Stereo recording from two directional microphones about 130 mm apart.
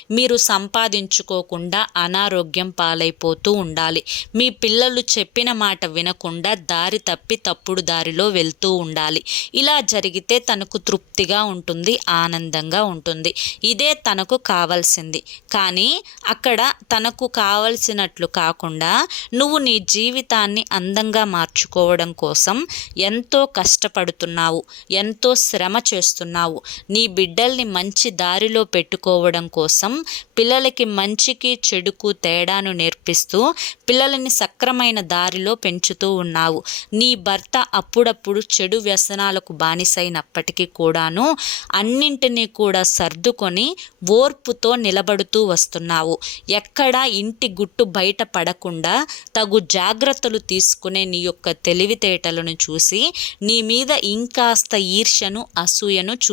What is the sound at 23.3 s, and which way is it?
Speech, 55° left (ahead or behind).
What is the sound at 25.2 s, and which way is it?
Speech, 40° left (ahead or behind).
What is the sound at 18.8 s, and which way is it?
Speech, 60° left (ahead or behind).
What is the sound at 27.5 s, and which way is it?
Speech, 25° left (ahead or behind).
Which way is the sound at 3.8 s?
40° left (ahead or behind).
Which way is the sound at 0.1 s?
35° left (ahead or behind).